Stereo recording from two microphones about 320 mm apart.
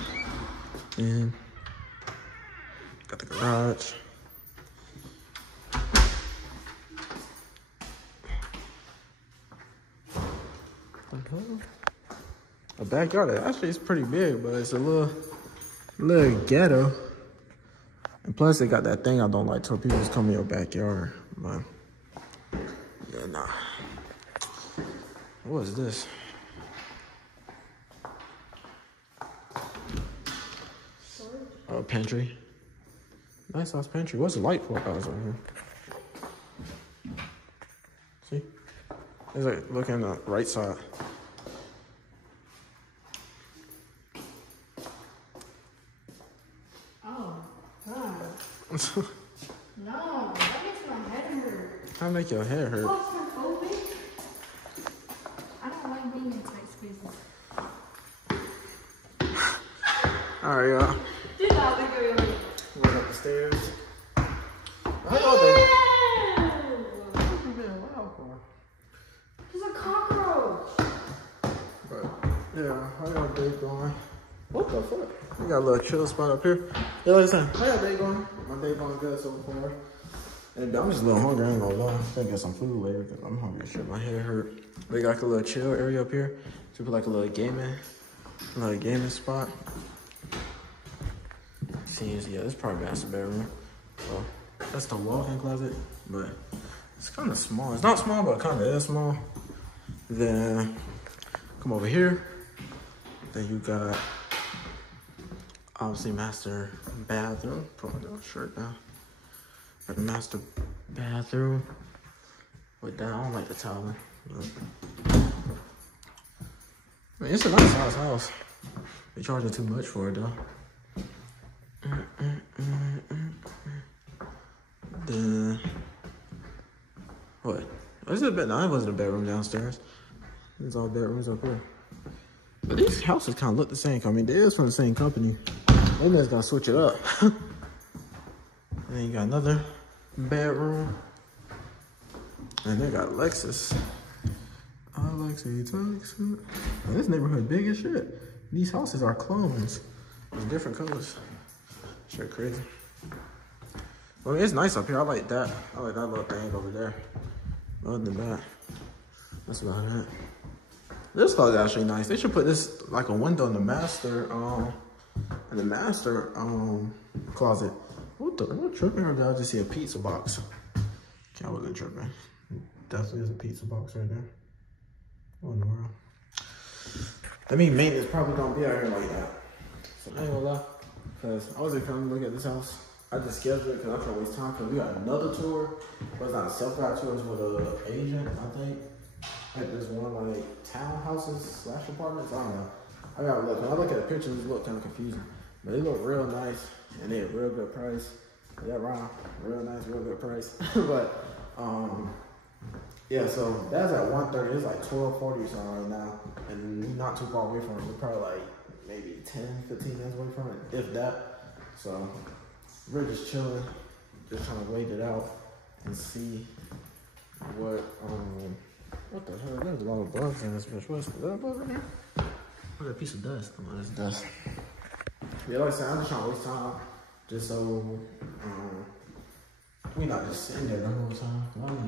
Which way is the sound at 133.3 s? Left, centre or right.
Centre.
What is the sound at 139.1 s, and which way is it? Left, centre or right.
Music, centre.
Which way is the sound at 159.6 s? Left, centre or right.
Centre.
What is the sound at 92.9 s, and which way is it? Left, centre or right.
Speech, centre.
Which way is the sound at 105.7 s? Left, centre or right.
Centre.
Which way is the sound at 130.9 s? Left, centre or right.
Centre.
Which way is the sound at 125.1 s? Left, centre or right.
Centre.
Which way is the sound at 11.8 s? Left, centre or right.
Left.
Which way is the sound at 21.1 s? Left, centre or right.
Centre.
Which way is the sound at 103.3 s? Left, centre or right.
Centre.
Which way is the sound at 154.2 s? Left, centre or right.
Centre.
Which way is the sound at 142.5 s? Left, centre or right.
Centre.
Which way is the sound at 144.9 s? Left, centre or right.
Centre.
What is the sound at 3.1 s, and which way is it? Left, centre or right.
Speech, centre.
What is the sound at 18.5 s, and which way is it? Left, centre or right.
Speech, right.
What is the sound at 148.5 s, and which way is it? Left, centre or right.
Speech, centre.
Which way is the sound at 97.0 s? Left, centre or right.
Centre.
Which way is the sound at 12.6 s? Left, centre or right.
Centre.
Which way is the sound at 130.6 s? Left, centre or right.
Left.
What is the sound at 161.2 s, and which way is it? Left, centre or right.
Music, centre.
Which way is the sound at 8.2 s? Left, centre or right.
Centre.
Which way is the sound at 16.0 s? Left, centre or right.
Centre.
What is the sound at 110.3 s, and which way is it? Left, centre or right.
Speech, centre.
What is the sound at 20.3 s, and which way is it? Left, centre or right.
Speech, centre.